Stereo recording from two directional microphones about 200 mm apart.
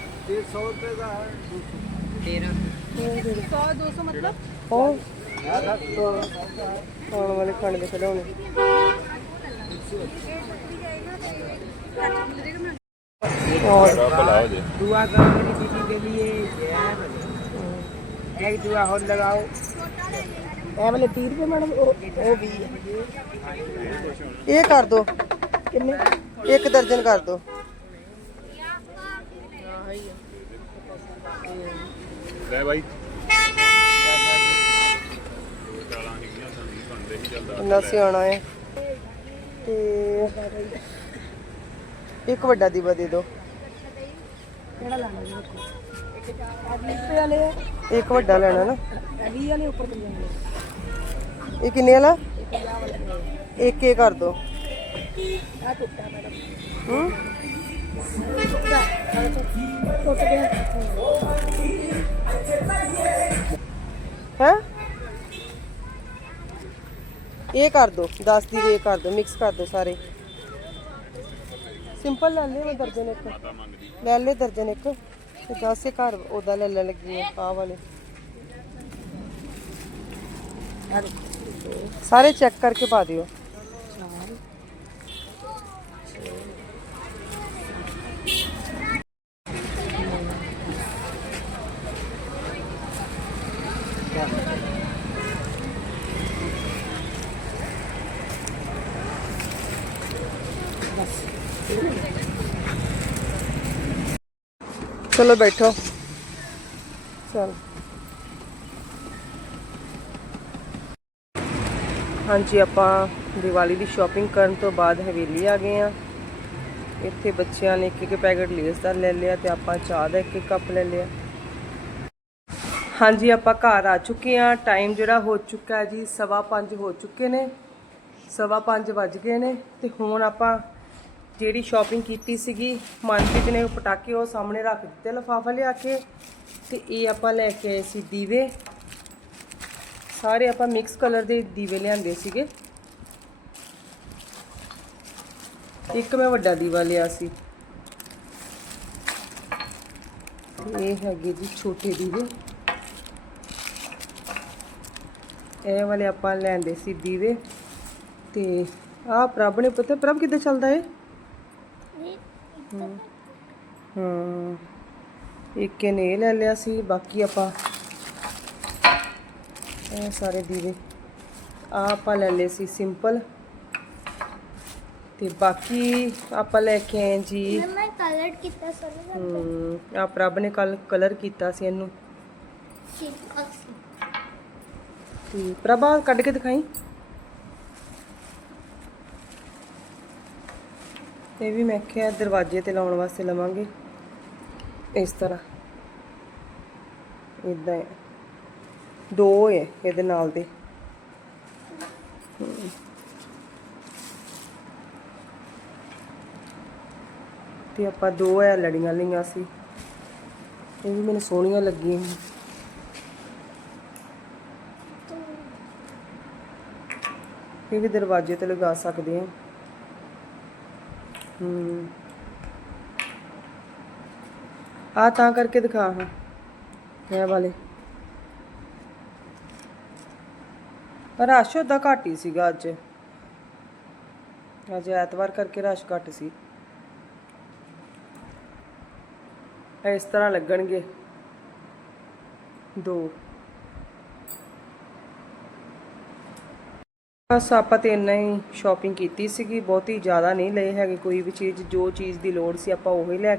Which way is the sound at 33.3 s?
40° left (ahead or behind).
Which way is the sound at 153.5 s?
30° left (ahead or behind).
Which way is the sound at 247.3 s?
5° left (ahead or behind).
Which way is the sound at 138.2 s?
15° left (ahead or behind).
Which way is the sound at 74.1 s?
20° left (ahead or behind).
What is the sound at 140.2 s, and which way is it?
Speech, 10° left (ahead or behind).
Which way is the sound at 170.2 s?
15° left (ahead or behind).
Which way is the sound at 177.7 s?
50° right (ahead or behind).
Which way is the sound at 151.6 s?
25° left (ahead or behind).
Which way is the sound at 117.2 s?
15° left (ahead or behind).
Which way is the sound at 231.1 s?
Centre (ahead or behind).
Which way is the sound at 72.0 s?
25° left (ahead or behind).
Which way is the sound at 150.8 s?
10° left (ahead or behind).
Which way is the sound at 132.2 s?
15° left (ahead or behind).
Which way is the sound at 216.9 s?
15° left (ahead or behind).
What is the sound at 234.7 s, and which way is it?
Speech, centre (ahead or behind).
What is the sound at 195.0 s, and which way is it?
Speech, 5° left (ahead or behind).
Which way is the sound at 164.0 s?
5° right (ahead or behind).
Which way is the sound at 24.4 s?
25° left (ahead or behind).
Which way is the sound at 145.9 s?
20° left (ahead or behind).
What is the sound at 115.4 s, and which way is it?
A woman's voice, 5° left (ahead or behind).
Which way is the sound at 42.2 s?
15° left (ahead or behind).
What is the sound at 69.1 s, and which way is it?
Speech, 10° left (ahead or behind).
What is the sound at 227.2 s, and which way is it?
Speech, 15° right (ahead or behind).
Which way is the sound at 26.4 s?
15° left (ahead or behind).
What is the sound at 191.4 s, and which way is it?
Speech, centre (ahead or behind).